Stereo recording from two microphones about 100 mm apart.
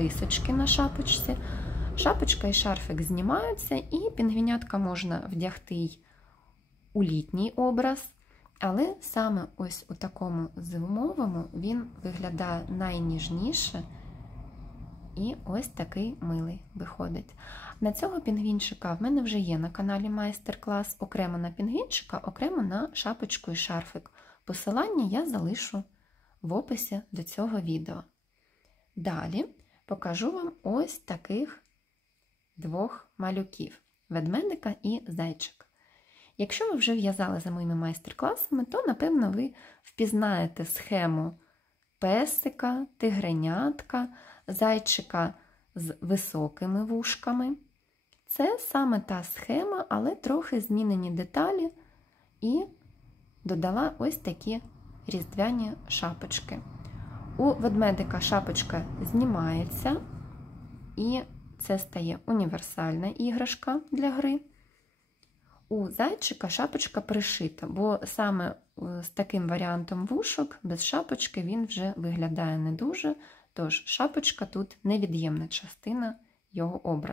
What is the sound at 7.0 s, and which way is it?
A woman's voice, 15° left (ahead or behind).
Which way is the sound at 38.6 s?
20° left (ahead or behind).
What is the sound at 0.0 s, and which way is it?
A woman's voice, 15° left (ahead or behind).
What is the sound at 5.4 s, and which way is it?
A woman's voice, 15° left (ahead or behind).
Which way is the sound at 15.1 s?
20° left (ahead or behind).